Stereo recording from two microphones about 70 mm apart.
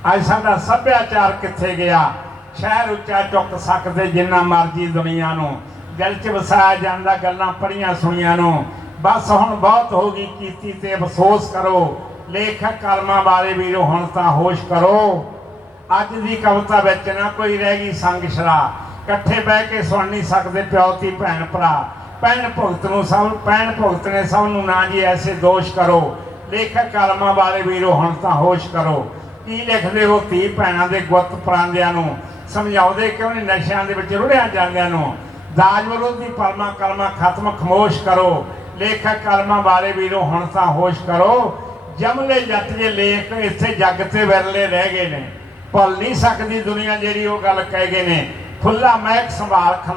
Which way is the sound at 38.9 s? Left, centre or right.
Centre.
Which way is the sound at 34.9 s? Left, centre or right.
Centre.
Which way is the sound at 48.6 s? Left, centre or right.
Right.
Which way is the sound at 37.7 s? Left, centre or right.
Right.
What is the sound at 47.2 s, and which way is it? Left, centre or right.
Speech, right.